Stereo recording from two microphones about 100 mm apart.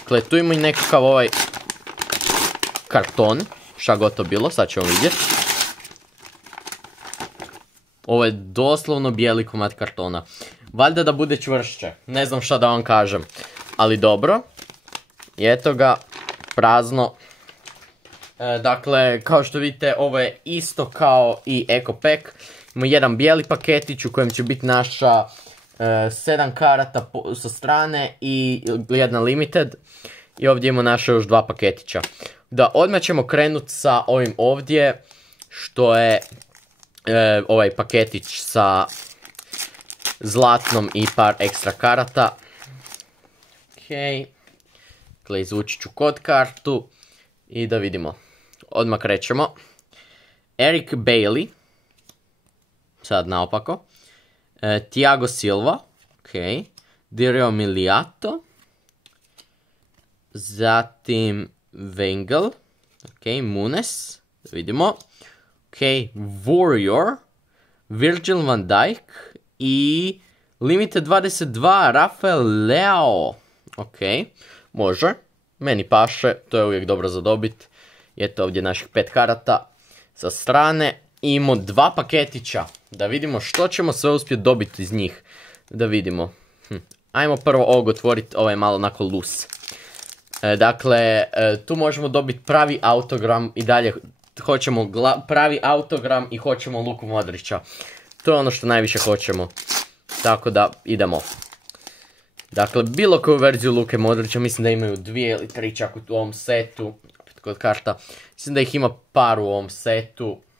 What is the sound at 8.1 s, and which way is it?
Speech, centre (ahead or behind).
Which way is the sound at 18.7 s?
5° right (ahead or behind).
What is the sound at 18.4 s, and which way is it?
Speech, 10° left (ahead or behind).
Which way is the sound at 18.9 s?
20° right (ahead or behind).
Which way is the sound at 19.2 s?
30° right (ahead or behind).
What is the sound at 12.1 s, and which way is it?
Speech, 5° right (ahead or behind).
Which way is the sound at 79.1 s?
25° right (ahead or behind).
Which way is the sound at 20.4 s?
20° right (ahead or behind).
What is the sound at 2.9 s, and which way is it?
Speech, 5° right (ahead or behind).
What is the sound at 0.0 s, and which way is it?
Speech, centre (ahead or behind).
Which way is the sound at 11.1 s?
25° left (ahead or behind).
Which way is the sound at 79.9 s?
20° right (ahead or behind).